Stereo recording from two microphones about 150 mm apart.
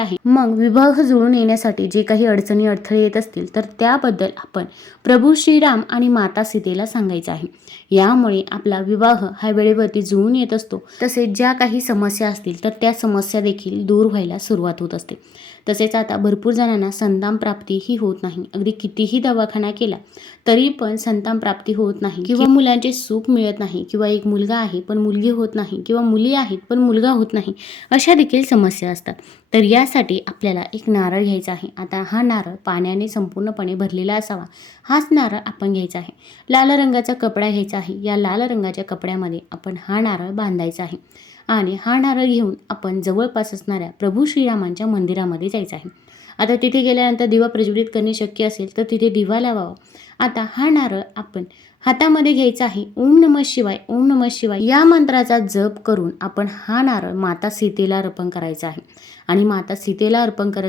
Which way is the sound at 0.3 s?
20° left (ahead or behind).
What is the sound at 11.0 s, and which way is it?
A woman's voice, 15° left (ahead or behind).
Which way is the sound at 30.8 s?
25° left (ahead or behind).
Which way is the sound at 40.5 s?
30° left (ahead or behind).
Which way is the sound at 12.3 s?
40° left (ahead or behind).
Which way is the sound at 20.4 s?
30° left (ahead or behind).